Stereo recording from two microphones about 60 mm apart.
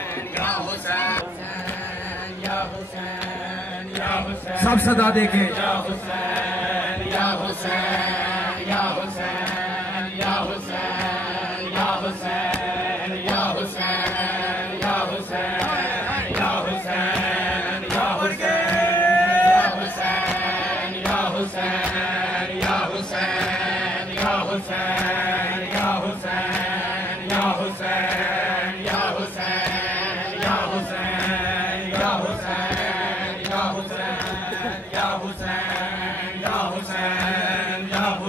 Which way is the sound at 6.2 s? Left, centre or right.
Left.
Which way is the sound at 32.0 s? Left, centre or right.
Left.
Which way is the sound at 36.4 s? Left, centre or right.
Left.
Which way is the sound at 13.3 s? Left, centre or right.
Left.